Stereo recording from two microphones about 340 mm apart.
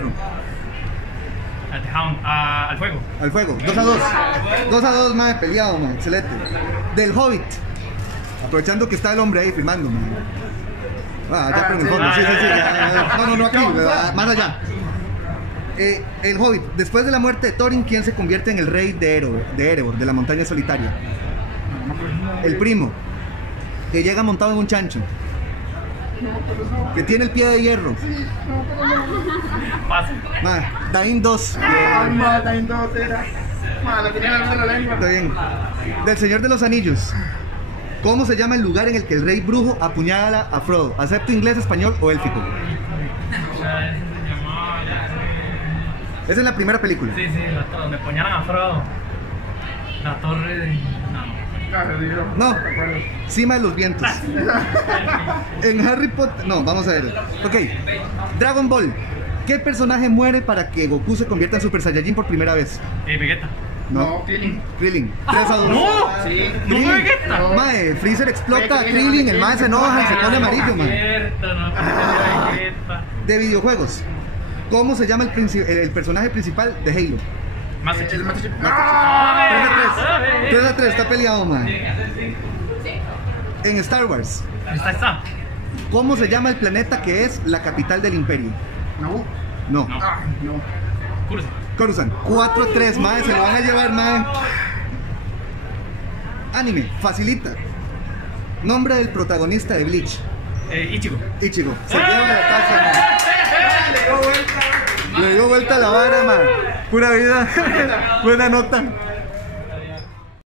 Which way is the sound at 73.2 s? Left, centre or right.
Centre.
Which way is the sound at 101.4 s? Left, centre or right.
Centre.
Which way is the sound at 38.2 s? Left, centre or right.
Centre.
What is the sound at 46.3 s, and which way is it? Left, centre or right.
A man's voice, centre.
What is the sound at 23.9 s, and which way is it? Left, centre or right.
Speech, right.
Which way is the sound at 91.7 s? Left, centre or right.
Right.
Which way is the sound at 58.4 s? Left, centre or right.
Right.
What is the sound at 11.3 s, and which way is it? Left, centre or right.
A man's voice, centre.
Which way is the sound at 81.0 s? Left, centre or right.
Right.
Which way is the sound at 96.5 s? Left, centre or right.
Centre.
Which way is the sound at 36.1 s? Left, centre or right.
Right.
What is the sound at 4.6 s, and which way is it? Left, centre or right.
Speech, right.